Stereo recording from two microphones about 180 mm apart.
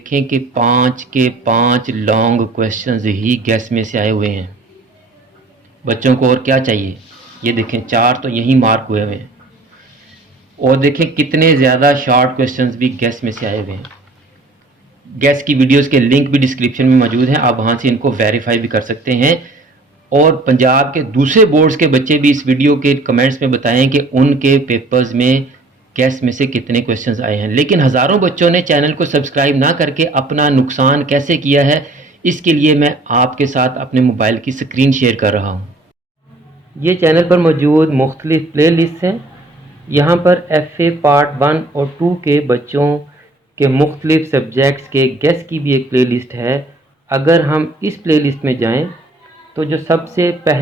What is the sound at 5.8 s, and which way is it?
Speech, 45° right (ahead or behind).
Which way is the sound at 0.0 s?
45° right (ahead or behind).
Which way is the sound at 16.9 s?
45° right (ahead or behind).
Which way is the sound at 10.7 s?
50° right (ahead or behind).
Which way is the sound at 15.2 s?
50° right (ahead or behind).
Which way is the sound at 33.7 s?
45° right (ahead or behind).